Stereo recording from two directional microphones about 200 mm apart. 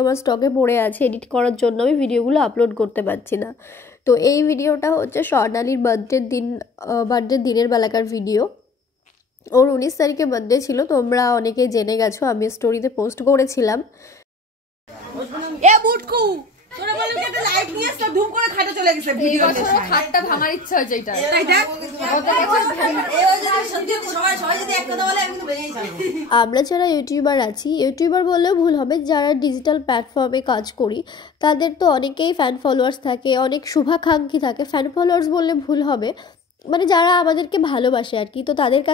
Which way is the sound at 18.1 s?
40° right (ahead or behind).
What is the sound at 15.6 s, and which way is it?
A woman's voice, 40° right (ahead or behind).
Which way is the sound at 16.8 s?
55° right (ahead or behind).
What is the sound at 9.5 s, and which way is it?
A woman's voice, 15° left (ahead or behind).